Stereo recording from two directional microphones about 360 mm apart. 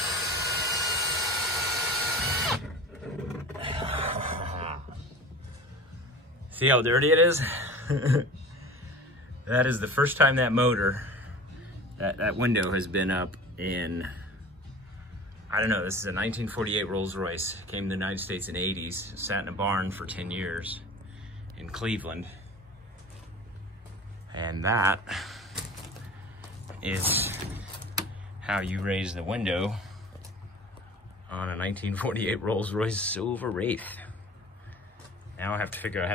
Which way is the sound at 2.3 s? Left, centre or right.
Centre.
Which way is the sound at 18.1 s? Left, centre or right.
Centre.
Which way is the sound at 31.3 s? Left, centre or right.
Centre.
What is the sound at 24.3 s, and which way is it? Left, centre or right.
Speech, centre.